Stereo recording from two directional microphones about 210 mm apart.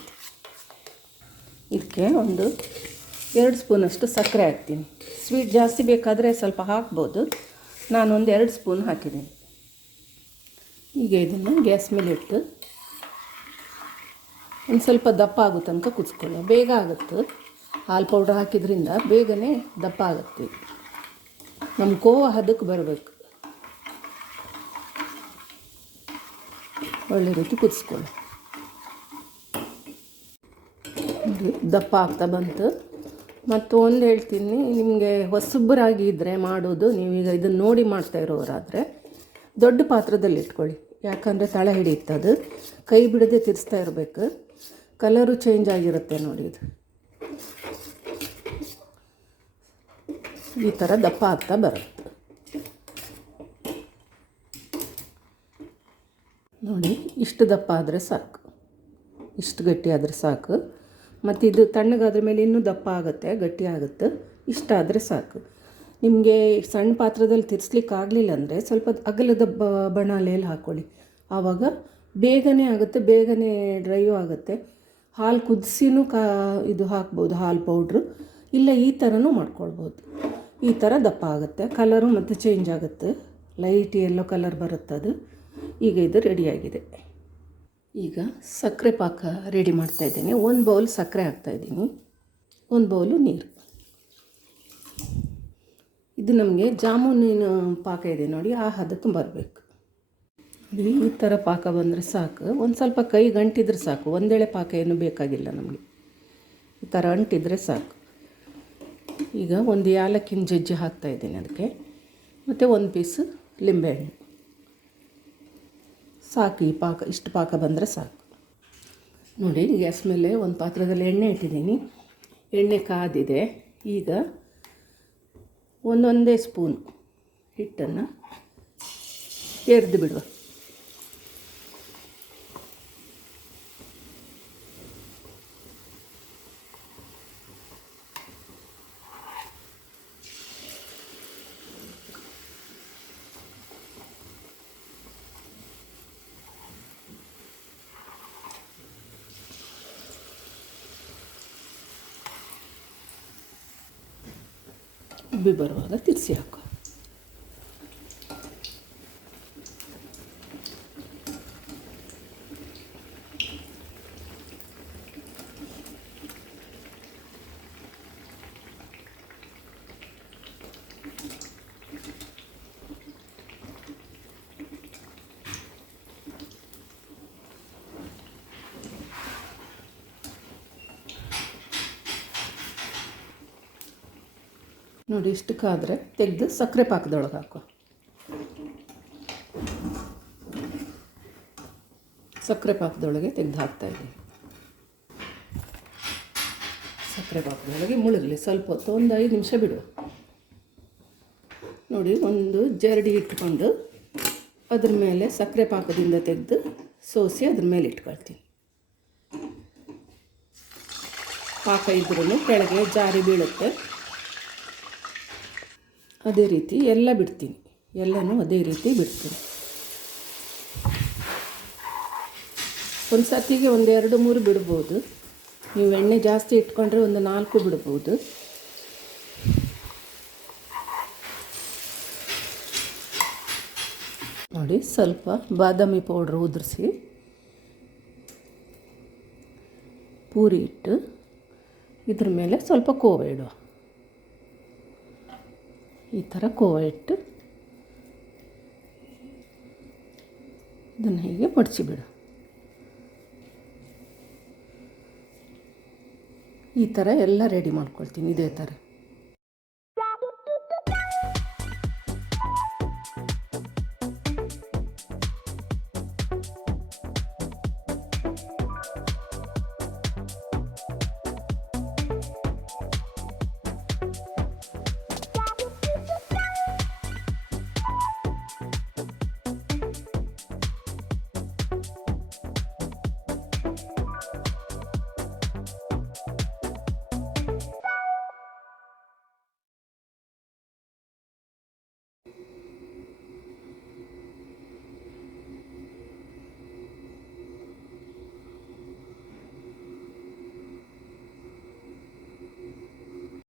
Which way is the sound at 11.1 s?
30° right (ahead or behind).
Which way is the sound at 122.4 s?
5° left (ahead or behind).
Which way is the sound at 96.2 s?
30° right (ahead or behind).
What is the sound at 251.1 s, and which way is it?
Speech, 25° left (ahead or behind).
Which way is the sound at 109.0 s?
Centre (ahead or behind).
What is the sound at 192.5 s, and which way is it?
Speech, 20° right (ahead or behind).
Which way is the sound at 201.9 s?
35° right (ahead or behind).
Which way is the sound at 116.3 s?
15° right (ahead or behind).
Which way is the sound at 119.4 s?
20° right (ahead or behind).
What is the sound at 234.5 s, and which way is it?
A woman's voice, 20° right (ahead or behind).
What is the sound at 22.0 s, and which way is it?
Speech, 25° right (ahead or behind).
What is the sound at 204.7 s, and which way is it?
A woman's voice, 40° right (ahead or behind).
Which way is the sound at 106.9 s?
5° right (ahead or behind).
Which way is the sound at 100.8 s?
10° right (ahead or behind).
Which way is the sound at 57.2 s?
15° right (ahead or behind).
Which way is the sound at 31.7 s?
15° right (ahead or behind).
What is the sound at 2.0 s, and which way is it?
Speech, 5° right (ahead or behind).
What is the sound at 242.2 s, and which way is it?
A woman's voice, 10° left (ahead or behind).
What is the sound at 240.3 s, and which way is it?
Speech, 10° right (ahead or behind).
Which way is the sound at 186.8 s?
15° right (ahead or behind).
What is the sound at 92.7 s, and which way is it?
Speech, 20° right (ahead or behind).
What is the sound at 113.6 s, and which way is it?
A woman's voice, 15° right (ahead or behind).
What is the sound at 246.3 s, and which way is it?
A woman's voice, 5° left (ahead or behind).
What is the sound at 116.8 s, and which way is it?
A woman's voice, 20° right (ahead or behind).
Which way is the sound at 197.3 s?
35° right (ahead or behind).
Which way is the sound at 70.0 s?
10° right (ahead or behind).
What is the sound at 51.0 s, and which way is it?
Speech, 15° right (ahead or behind).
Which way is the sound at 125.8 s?
5° left (ahead or behind).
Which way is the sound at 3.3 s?
Centre (ahead or behind).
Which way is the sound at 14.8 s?
30° right (ahead or behind).